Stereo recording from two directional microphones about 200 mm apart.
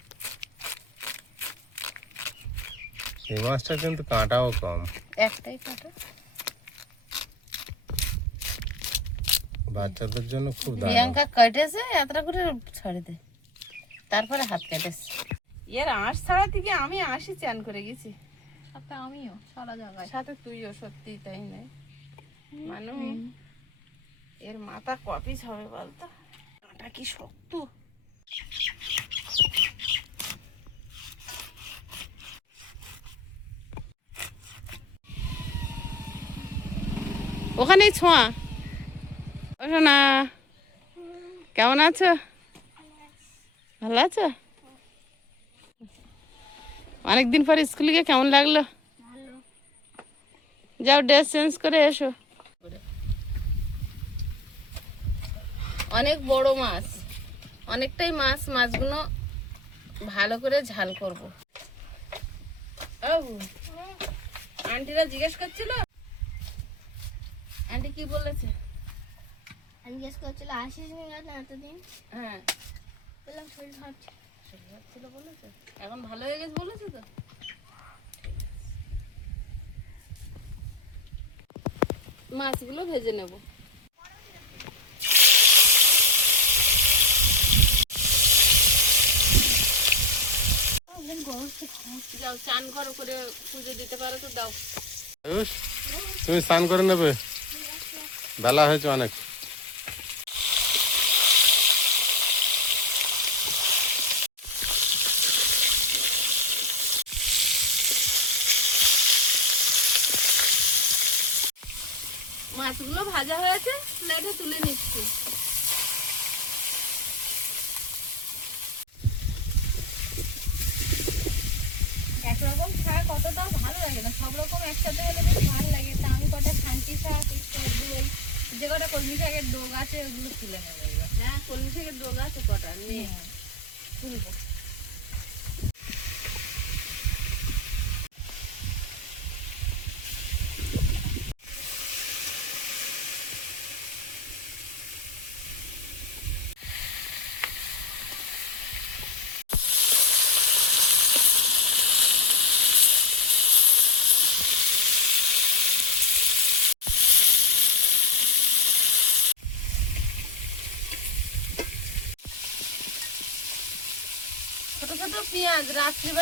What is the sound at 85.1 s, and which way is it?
Snake, 10° right (ahead or behind).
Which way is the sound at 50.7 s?
10° right (ahead or behind).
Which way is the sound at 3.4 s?
10° right (ahead or behind).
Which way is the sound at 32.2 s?
15° right (ahead or behind).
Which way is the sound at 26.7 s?
10° right (ahead or behind).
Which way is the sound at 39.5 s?
5° right (ahead or behind).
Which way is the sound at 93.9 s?
25° right (ahead or behind).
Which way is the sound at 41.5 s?
10° right (ahead or behind).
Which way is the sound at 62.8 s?
35° right (ahead or behind).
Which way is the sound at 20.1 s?
Centre (ahead or behind).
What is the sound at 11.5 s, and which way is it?
A woman's voice, 10° left (ahead or behind).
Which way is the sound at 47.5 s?
Centre (ahead or behind).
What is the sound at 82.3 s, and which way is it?
Speech, 20° left (ahead or behind).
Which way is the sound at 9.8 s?
20° right (ahead or behind).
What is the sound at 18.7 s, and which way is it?
A woman's voice, 20° left (ahead or behind).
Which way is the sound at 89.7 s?
10° right (ahead or behind).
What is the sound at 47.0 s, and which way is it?
Speech, 5° right (ahead or behind).